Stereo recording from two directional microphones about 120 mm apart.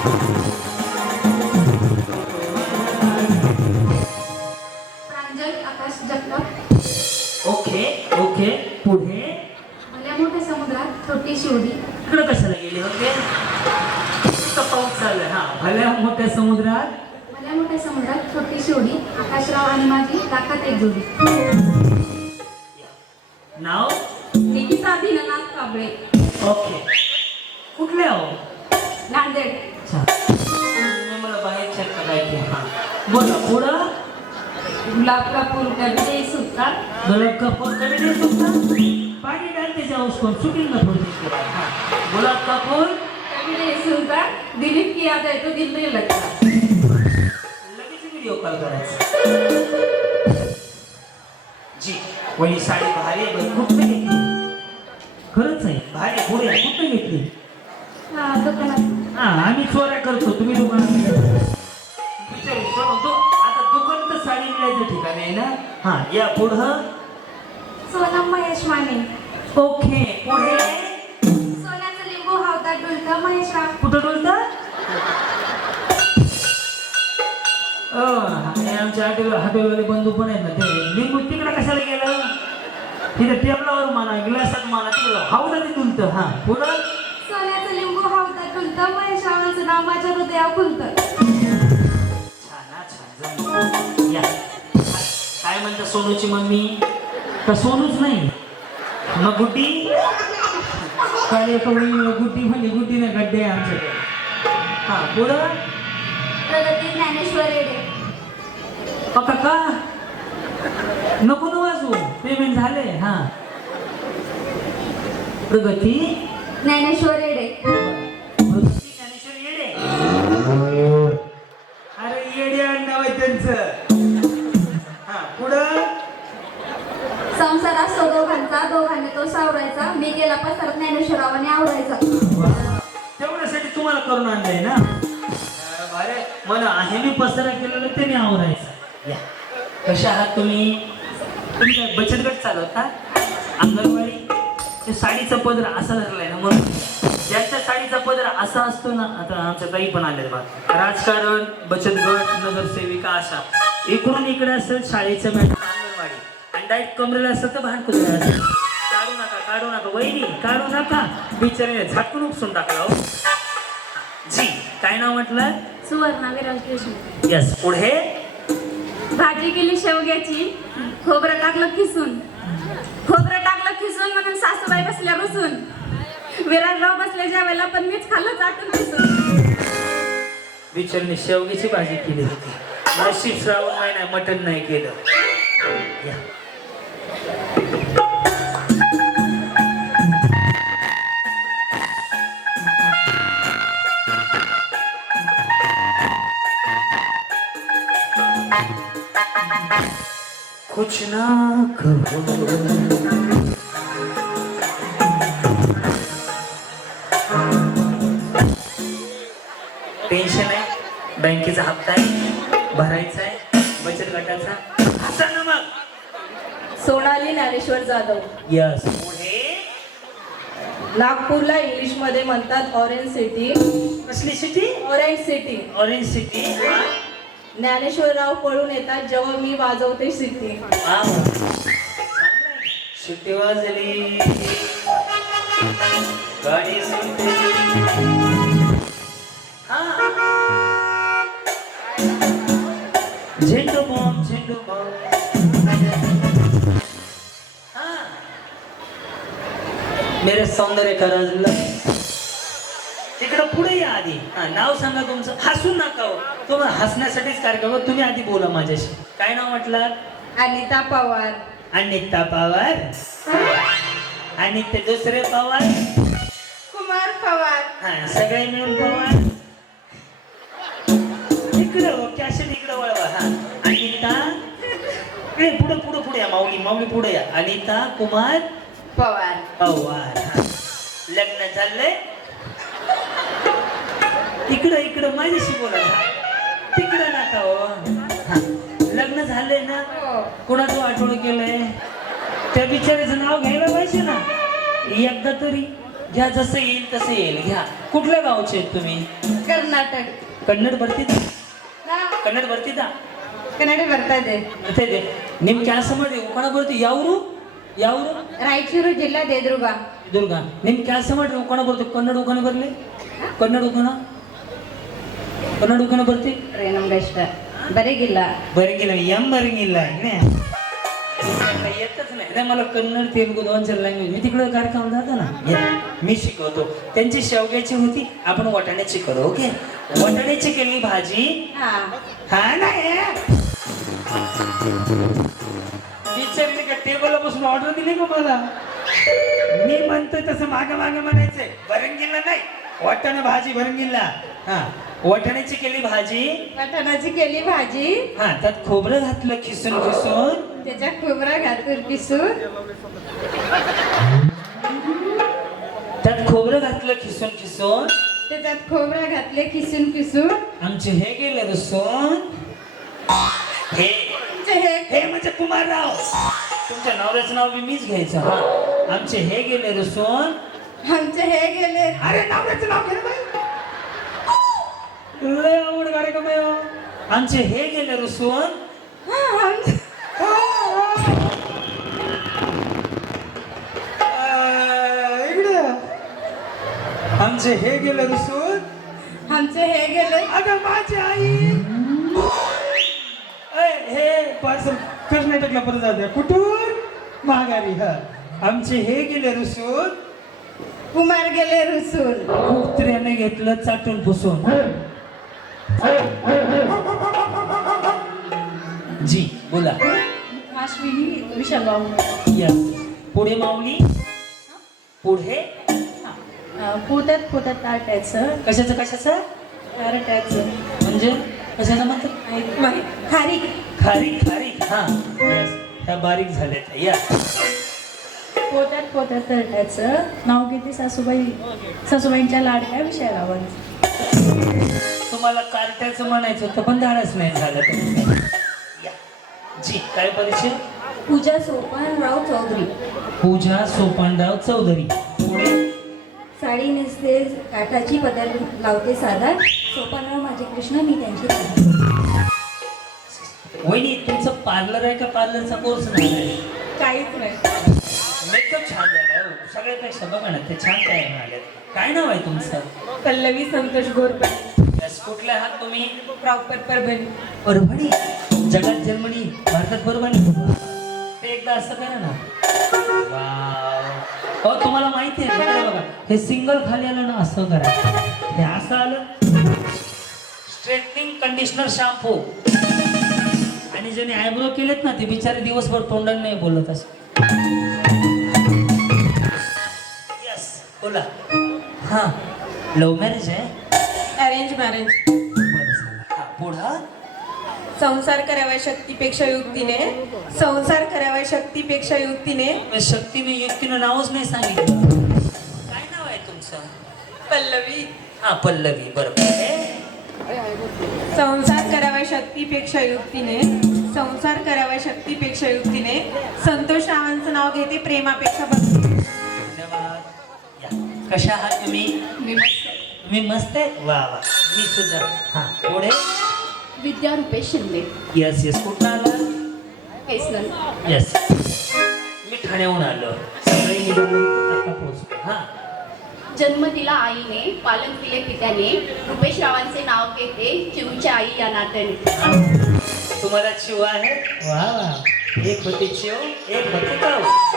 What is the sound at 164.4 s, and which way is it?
Speech, 20° left (ahead or behind).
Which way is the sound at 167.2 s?
20° left (ahead or behind).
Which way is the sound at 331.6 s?
25° left (ahead or behind).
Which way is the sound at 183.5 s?
25° left (ahead or behind).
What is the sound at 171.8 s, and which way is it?
A woman's voice, 20° left (ahead or behind).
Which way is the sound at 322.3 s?
25° left (ahead or behind).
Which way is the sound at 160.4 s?
20° left (ahead or behind).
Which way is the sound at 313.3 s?
25° left (ahead or behind).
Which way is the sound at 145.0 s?
15° left (ahead or behind).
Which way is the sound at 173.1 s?
20° left (ahead or behind).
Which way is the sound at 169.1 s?
20° left (ahead or behind).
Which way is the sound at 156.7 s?
20° left (ahead or behind).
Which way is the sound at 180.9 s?
20° left (ahead or behind).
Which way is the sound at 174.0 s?
20° left (ahead or behind).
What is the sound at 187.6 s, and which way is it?
Music, 20° left (ahead or behind).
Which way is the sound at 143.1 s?
15° left (ahead or behind).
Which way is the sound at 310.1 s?
25° left (ahead or behind).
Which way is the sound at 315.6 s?
25° left (ahead or behind).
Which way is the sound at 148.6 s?
15° left (ahead or behind).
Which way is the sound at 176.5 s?
20° left (ahead or behind).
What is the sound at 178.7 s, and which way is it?
A woman's voice, 20° left (ahead or behind).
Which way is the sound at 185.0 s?
20° left (ahead or behind).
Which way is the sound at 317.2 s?
25° left (ahead or behind).